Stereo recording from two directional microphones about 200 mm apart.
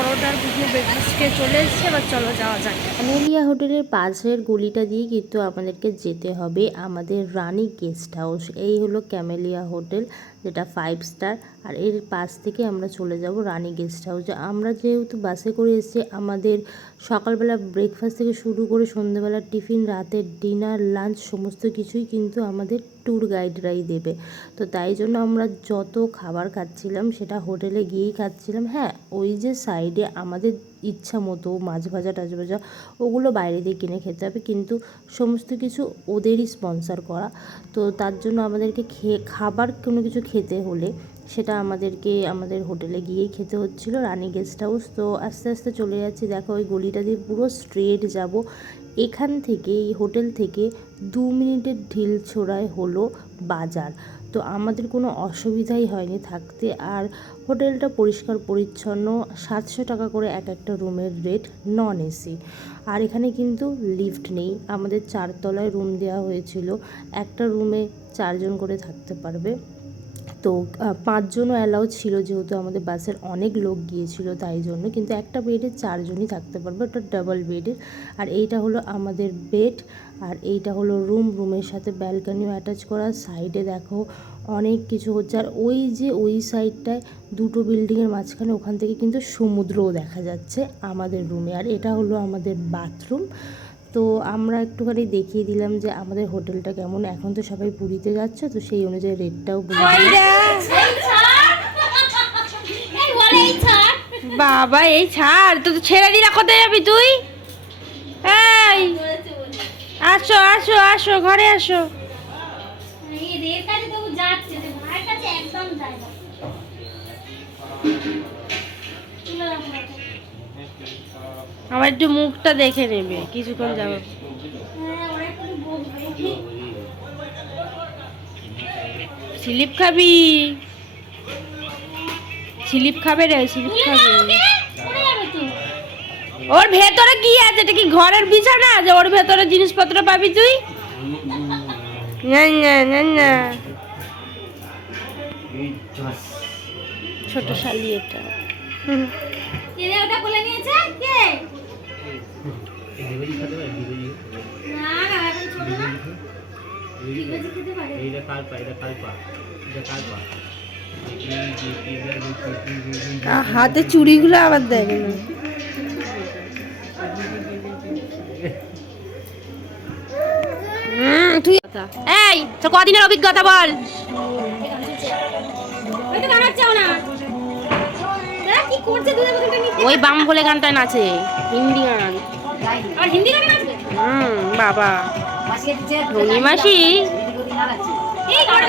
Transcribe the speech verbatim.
পরোটার বিভিন্ন ব্রেকফাস্টকে চলে এসেছে, এবার চলো যাওয়া যাক। অ্যামেলিয়া হোটেলের পাশের গলিটা দিয়ে কিন্তু আমাদেরকে যেতে হবে আমাদের রানী গেস্ট হাউস। এই হলো ক্যামেলিয়া হোটেল, যেটা ফাইভ স্টার, আর এর পাশ থেকে আমরা চলে যাব রানী গেস্ট হাউসে। আমরা যেহেতু বাসে করে এসেছি, আমাদের সকালবেলা ব্রেকফাস্ট থেকে শুরু করে সন্ধ্যেবেলা টিফিন, রাতের ডিনার, লাঞ্চ সমস্ত কিছুই কিন্তু আমাদের ট্যুর গাইডরাই দেবে। তো তাই জন্য আমরা যত খাবার খাচ্ছিলাম সেটা হোটেলে গিয়েই খাচ্ছিলাম। হ্যাঁ, ওই যে সাইডে আমাদের ইচ্ছা মতো মাছ ভাজা টাছ ভাজা ওগুলো বাইরে দিয়ে কিনে খেতে হবে, কিন্তু সমস্ত কিছু ওদেরই স্পন্সর করা। তো তার জন্য আমাদেরকে খেয়ে খাবার কোনো কিছু খেতে হলে সেটা আমাদেরকে আমাদের হোটেলে গিয়েই খেতে হচ্ছিলো, রানী গেস্ট হাউস। তো আস্তে আস্তে চলে যাচ্ছি, দেখো ওই গলিটা দিয়ে পুরো স্ট্রেট যাব। এখান থেকে এই হোটেল থেকে দু মিনিটের ঢিল ছোড়ায় হলো বাজার। তো আমাদের কোনো অসুবিধাই হয়নি থাকতে। আর হোটেলটা পরিষ্কার পরিচ্ছন্ন, সাতশো টাকা করে এক একটা রুমের রেট, নন এসি। আর এখানে কিন্তু লিফট নেই, আমাদের চারতলায় রুম দেওয়া হয়েছিল, একটা রুমে চারজন করে থাকতে পারবে। তো পাঁচজনও অ্যালাউ ছিল, যেহেতু আমাদের বাসের অনেক লোক গিয়েছিল তাই জন্য, কিন্তু একটা বেডে চারজনই থাকতে পারবে, ওটা ডাবল বেডের। আর এইটা হলো আমাদের বেড, আর এইটা হলো রুম, রুমের সাথে ব্যালকনিও অ্যাটাচ করা। সাইডে দেখো অনেক কিছু হচ্ছে, আর ওই যে ওই সাইডটায় দুটো বিল্ডিংয়ের মাঝখানে ওখান থেকে কিন্তু সমুদ্রও দেখা যাচ্ছে আমাদের রুমে। আর এটা হলো আমাদের বাথরুম। তো আমরা একটুখানি দেখিয়ে দিলাম যে আমাদের হোটেলটা কেমন। এখন তো সবাই পুরীতে যাচ্ছে, তো সেই অনুযায়ী রেটটাও বলে বাবা এই ছাড়, তো ছেড়ে দিলা কোথায় যাবি তুই? এই আসো আসো আসো, ঘরে আসো। আমার একটু মুখটা দেখে নেবে কিছুক্ষণ যাবো। স্লিপ খাবি? স্লিপ খাবে রে, স্লিপ খাবে। ওর ভেতরে কি আছে? এটা কি ঘরের বিছানা যে ওর ভেতরে জিনিসপত্র পাবি তুই? না না না না, ছোট শালি এটা। হুম, ওটা বলে নিয়েছে কে? না না, এখন ছোট না, ঠিক আছে খেতে পারে। এইটা কাল পা, এটা কাল পা, এটা কাল পা। হাতে চুড়িগুলো আবার দেখে না। হুম, তুই এই তো কদিনের অভিজ্ঞতা বল। ওই বাম বলে গানটায় নাচে, হিন্দি গান। হুম বাবা, ধনী মাসি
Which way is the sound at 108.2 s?
5° right (ahead or behind).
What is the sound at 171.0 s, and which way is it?
Baby cry, 10° left (ahead or behind).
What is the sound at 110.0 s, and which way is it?
A woman's voice, 5° right (ahead or behind).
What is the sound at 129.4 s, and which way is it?
A woman's voice, 5° right (ahead or behind).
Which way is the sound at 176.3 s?
45° right (ahead or behind).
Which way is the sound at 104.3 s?
10° right (ahead or behind).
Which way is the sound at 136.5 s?
10° right (ahead or behind).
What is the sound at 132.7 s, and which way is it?
A woman's voice, 5° right (ahead or behind).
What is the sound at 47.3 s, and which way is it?
A woman's voice, 15° right (ahead or behind).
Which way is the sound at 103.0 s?
30° left (ahead or behind).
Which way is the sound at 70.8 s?
15° right (ahead or behind).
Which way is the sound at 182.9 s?
40° right (ahead or behind).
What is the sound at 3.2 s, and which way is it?
A woman's voice, 20° right (ahead or behind).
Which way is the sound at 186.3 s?
5° left (ahead or behind).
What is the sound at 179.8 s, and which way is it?
A woman's voice, 5° right (ahead or behind).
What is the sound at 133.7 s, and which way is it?
A child's voice, 30° left (ahead or behind).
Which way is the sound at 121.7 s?
10° right (ahead or behind).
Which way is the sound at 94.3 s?
15° right (ahead or behind).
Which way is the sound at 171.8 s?
Centre (ahead or behind).